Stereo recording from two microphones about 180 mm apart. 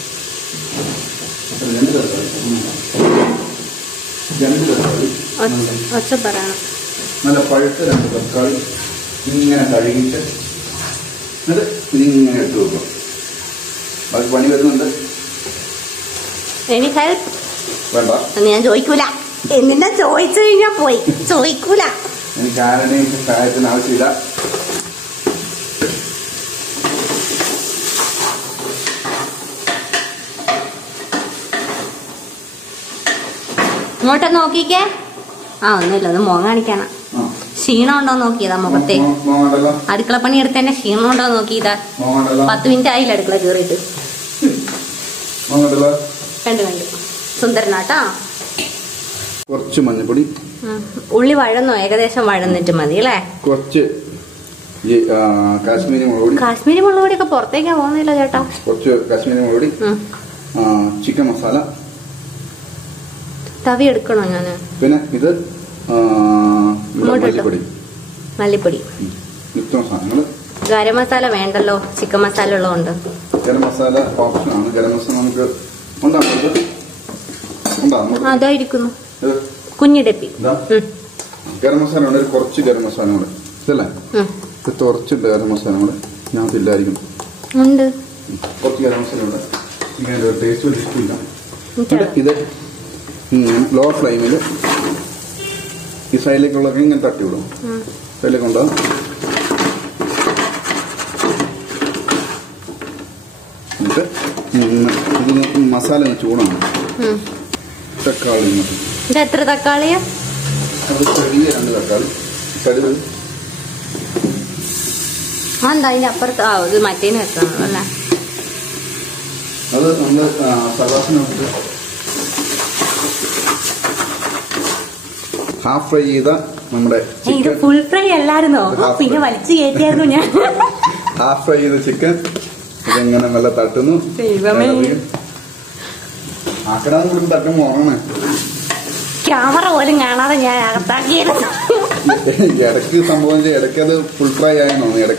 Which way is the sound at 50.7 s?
5° left (ahead or behind).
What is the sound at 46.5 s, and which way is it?
A woman's voice, 5° right (ahead or behind).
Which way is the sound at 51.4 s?
20° left (ahead or behind).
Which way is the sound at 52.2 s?
5° left (ahead or behind).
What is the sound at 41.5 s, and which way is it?
A woman's voice, centre (ahead or behind).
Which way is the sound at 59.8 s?
5° left (ahead or behind).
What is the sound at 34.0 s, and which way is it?
A woman's voice, 5° left (ahead or behind).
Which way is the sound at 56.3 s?
10° left (ahead or behind).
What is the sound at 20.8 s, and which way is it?
A woman's voice, 5° left (ahead or behind).